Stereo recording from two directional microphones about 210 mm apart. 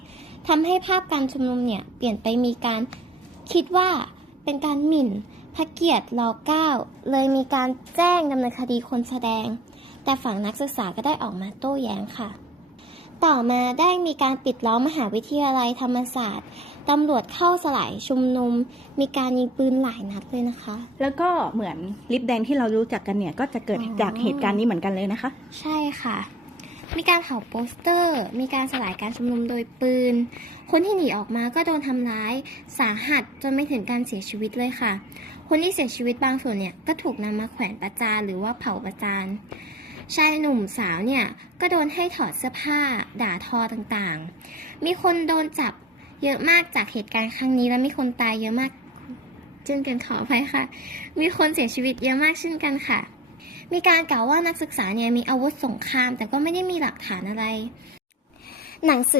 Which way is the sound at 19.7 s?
30° right (ahead or behind).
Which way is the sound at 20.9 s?
5° right (ahead or behind).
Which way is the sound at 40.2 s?
45° right (ahead or behind).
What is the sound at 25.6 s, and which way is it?
A woman's voice, 35° right (ahead or behind).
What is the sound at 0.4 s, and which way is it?
A woman's voice, 30° right (ahead or behind).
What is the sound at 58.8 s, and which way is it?
Speech, 45° left (ahead or behind).